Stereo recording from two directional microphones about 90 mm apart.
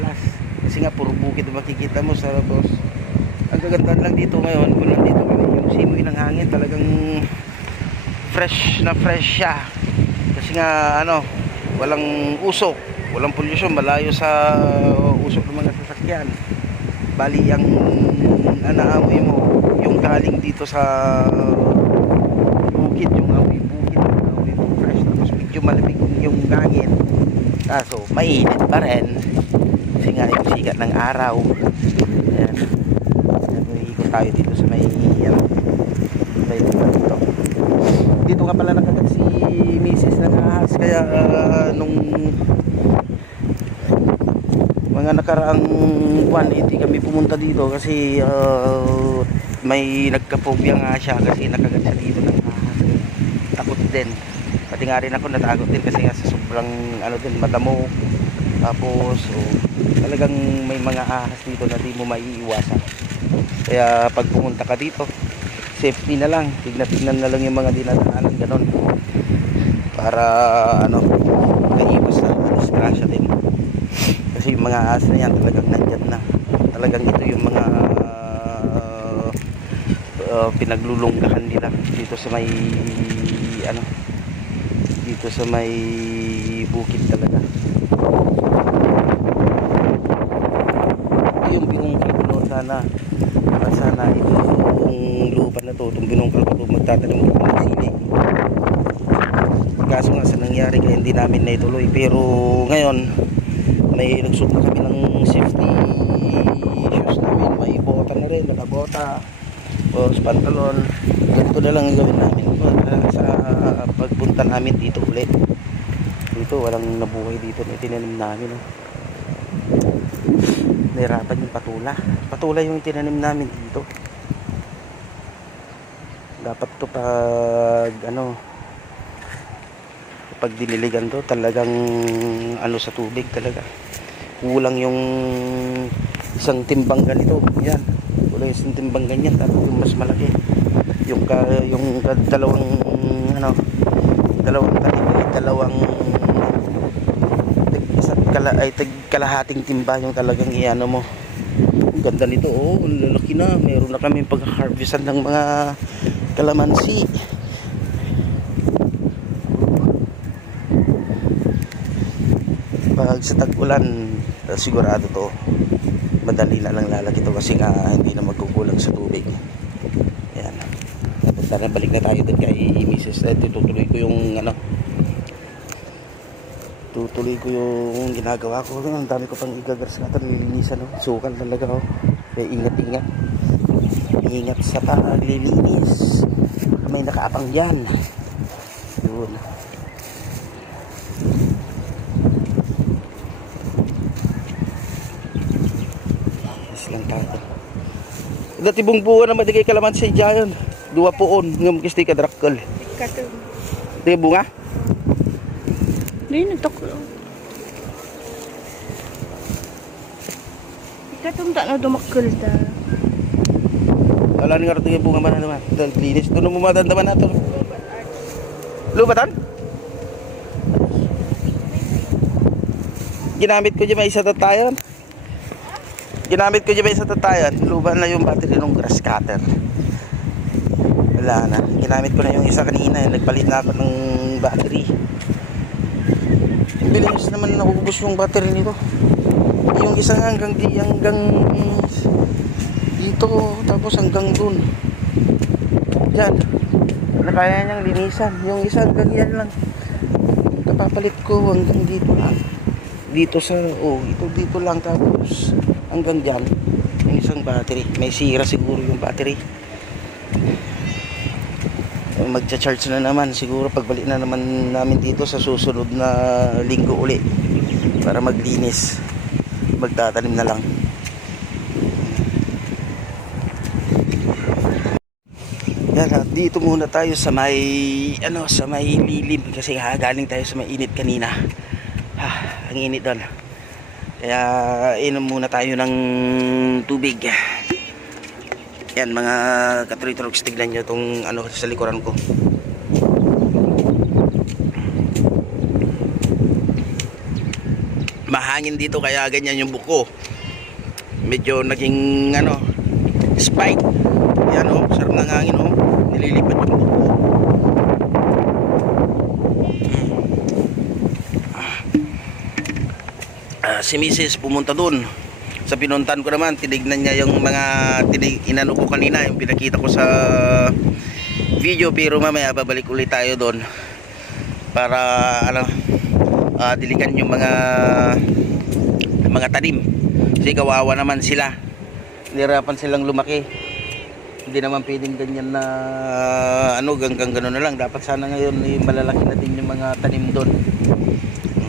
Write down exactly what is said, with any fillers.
Kasi nga puro bukid makikita mo sa labos. Ang kagandahan lang dito ngayon kung nandito kami, yung simoy ng hangin talagang fresh na fresh siya. Kasi nga ano, walang usok, walang pollution, malayo sa usok ng mga sasakyan. Bali ang anaamoy mo yung galing dito sa bukid, yung amoy bukid, yung amoy fresh, tapos medyo malamig yung hangin, kaso mainit pa rin kasi nga yung sikat ng araw. Ayan, ikot tayo dito sa may yan, dito dito nga pala nakagat si misis ng ahas, kaya uh, nung mga nakaraang buwan hindi kami pumunta dito kasi uh, may nagkapobya nga siya kasi nakagat siya dito ng ahas. Takot din, pati nga rin ako natakot din kasi nga sa sobrang ano din, madamo, tapos oh, talagang may mga ahas dito na di mo maiiwasan. Kaya pag pumunta ka dito, safety na lang, tignan-tignan na lang yung mga dinadaanan, ganon, para ano, maiwas na disgrasya din. Kasi yung mga ahas na yan talagang nandyan na, talagang ito yung mga uh, uh, pinaglulunggahan nila dito sa may ano, dito sa may bukid talaga. Ito yung binungkal ko noon, sana sana ito yung lupa na to, itong binungkal ko to, magtatanim ko ng sili. Kaso nga sa nangyari kaya hindi namin na ituloy, pero ngayon may nagsuot na kami ng safety shoes namin, may bota na rin, nakabota, o pantalon. Ganito na lang ang gawin namin sa pagpunta namin dito ulit. Dito walang nabuhay dito na tinanim namin, oh. Nahirapan yung patula, patula yung tinanim namin dito. Dapat to pag ano, pag diniligan to talagang ano sa tubig talaga, kulang yung isang timbang ganito, yan, kulang yung isang timbang ganyan, tapos yung mas malaki yung ka, yung ka, dalawang ano, dalawang talim, dalawang isa't kala, ay tag, kalahating timba yung talagang iano mo. Ang ganda nito, oh, lalaki na, meron na kami pag-harvestan ng mga kalamansi. Pag sa tag-ulan, sigurado to madali na lang lalaki to kasi nga hindi na magkukulang sa tubig. Ayan, balik na tayo din kay misis. Eh, tutuloy ko yung ano, tutuloy ko yung ginagawa ko. Ang dami ko pang igagarskatan, nilinisan, no? Sukal talaga, oh. Kaya ingat-ingat. Ingat sa paglilinis. May nakaapang dyan. Yun. Yes lang tayo. Dati bung buwan na madigay kalaman sa ijayon. Dua poon. Ngam kisti ka drakkel. Ikatong. Ito yung bunga? Hindi, nagtaklo. Ikatong tak na dumakkel ta. Wala nga rin yung bunga man naman. Linis. Doon mo madandaman natin. Lubatan? Ginamit ko dyan may isa tatayan. Ginamit ko dyan may isa tatayan. Luban na yung battery ng grass cutter. Wala na. Ginamit ko na yung isa kanina. Nagpalit na ako ng battery. Bilis naman naubos yung battery nito. Yung isa hanggang di hanggang dito, tapos hanggang dun. Yan. Nakaya niyang linisan. Yung isa hanggang yan lang. Kapapalit ko hanggang dito lang. Dito sa, oh, ito dito lang. Tapos hanggang dyan. Yung isang battery. May sira siguro yung battery. Magcha-charge na naman. Siguro pagbalik na naman namin dito sa susunod na linggo uli. Para maglinis. Magtatanim na lang. Yan, dito muna tayo sa may ano, sa may lilim kasi galing tayo sa may init kanina. Ah, ang init doon. Kaya inom muna tayo ng tubig. Yan mga katroy-trogs, tignan nyo itong ano sa likuran ko. Mahangin dito kaya ganyan yung buko. Medyo naging ano, spike. Yan o, oh, sarap ng hangin o. Oh. Nililipat yung buko. Hmm. Ah, si Missus pumunta dun. Sa pinuntan ko naman, tinignan niya yung mga tinig, inano ko kanina, yung pinakita ko sa video. Pero mamaya babalik ulit tayo doon para ano, uh, diligan yung mga mga tanim. Kasi kawawa naman sila, nahirapan silang lumaki. Hindi naman pwedeng ganyan na ano, ganggang gano'n na lang. Dapat sana ngayon eh, malalaki na din yung mga tanim doon.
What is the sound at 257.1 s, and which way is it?
Speech, 30° left (ahead or behind).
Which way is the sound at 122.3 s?
10° left (ahead or behind).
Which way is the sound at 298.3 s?
Centre (ahead or behind).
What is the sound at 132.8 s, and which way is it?
Speech, 15° left (ahead or behind).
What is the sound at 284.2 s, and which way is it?
Speech, 15° left (ahead or behind).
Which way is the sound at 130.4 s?
20° left (ahead or behind).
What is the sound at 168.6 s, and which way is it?
Speech, 30° left (ahead or behind).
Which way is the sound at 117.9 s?
20° left (ahead or behind).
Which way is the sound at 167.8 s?
50° left (ahead or behind).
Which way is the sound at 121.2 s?
25° left (ahead or behind).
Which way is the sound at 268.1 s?
25° left (ahead or behind).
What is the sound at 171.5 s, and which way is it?
Speech, 85° left.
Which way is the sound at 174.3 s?
90° left.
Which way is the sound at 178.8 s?
40° left (ahead or behind).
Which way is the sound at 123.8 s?
30° left (ahead or behind).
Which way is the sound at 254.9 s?
65° left (ahead or behind).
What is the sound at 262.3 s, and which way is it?
Speech, 25° left (ahead or behind).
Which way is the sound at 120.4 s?
25° left (ahead or behind).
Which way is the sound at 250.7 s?
65° left (ahead or behind).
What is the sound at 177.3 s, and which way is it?
Speech, 55° left (ahead or behind).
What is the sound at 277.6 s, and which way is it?
Speech, 5° left (ahead or behind).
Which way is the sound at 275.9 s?
45° left (ahead or behind).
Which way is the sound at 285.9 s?
25° left (ahead or behind).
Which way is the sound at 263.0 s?
45° left (ahead or behind).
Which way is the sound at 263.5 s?
20° left (ahead or behind).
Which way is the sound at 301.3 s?
20° left (ahead or behind).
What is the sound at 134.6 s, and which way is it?
Speech, 20° left (ahead or behind).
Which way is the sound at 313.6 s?
20° left (ahead or behind).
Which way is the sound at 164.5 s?
40° left (ahead or behind).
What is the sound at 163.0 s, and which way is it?
Speech, 45° left (ahead or behind).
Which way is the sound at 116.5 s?
10° left (ahead or behind).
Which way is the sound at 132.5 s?
5° left (ahead or behind).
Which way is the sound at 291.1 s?
Centre (ahead or behind).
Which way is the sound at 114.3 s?
40° left (ahead or behind).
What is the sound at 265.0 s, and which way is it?
Speech, 50° left (ahead or behind).